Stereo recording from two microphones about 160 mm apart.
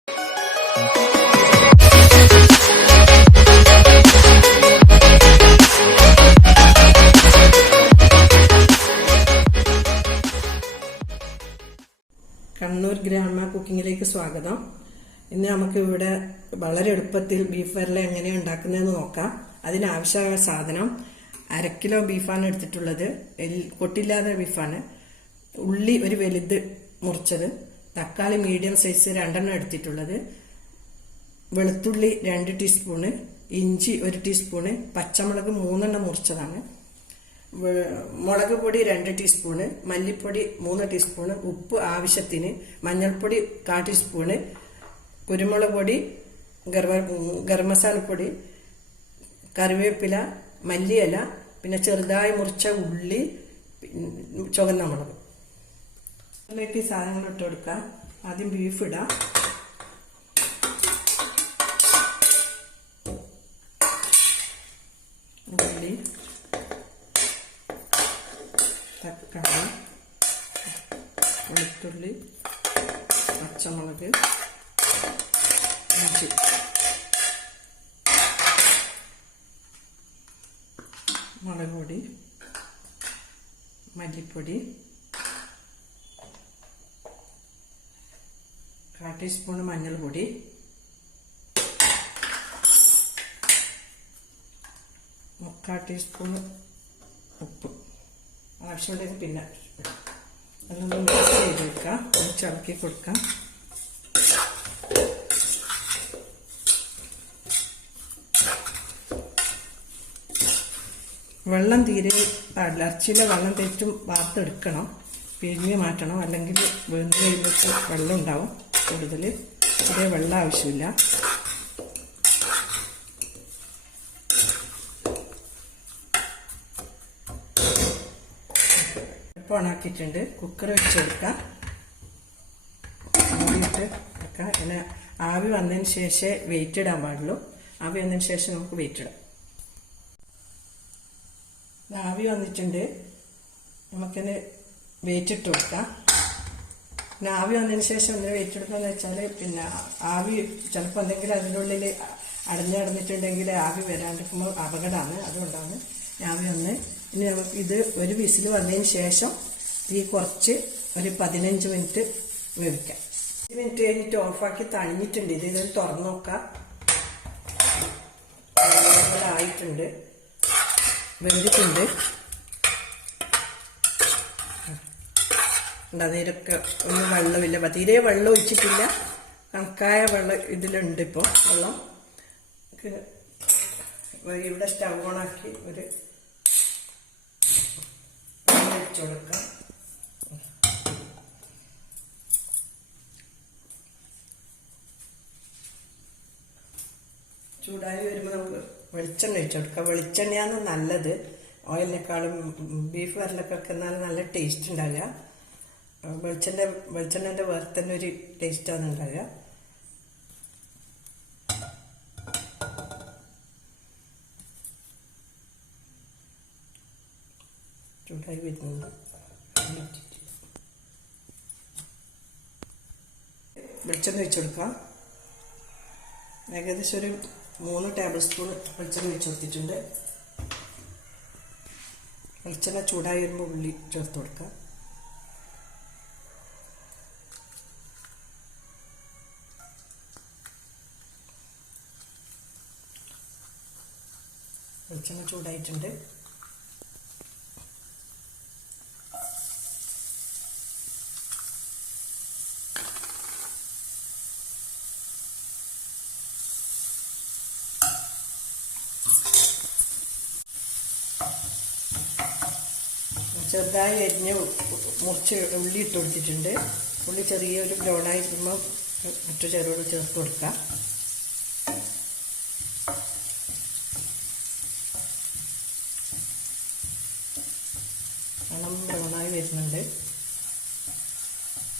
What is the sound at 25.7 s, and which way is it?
A woman's voice, 60° left (ahead or behind).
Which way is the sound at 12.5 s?
35° left (ahead or behind).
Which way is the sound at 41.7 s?
65° left (ahead or behind).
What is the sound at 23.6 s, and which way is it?
Speech, 60° left (ahead or behind).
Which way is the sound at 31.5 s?
65° left (ahead or behind).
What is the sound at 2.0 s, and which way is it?
Music, centre (ahead or behind).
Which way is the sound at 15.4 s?
40° left (ahead or behind).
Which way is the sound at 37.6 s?
70° left (ahead or behind).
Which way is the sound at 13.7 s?
35° left (ahead or behind).